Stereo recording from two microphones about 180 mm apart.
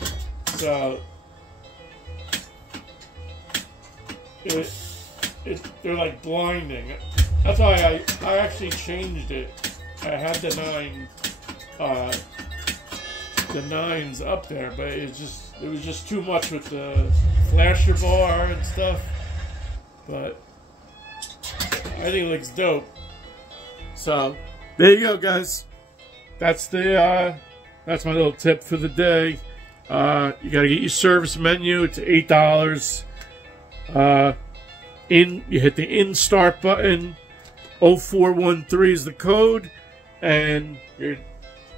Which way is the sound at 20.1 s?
50° left (ahead or behind).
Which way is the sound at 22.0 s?
50° left (ahead or behind).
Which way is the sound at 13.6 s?
50° left (ahead or behind).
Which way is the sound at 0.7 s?
45° left (ahead or behind).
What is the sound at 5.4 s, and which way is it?
Speech, 45° left (ahead or behind).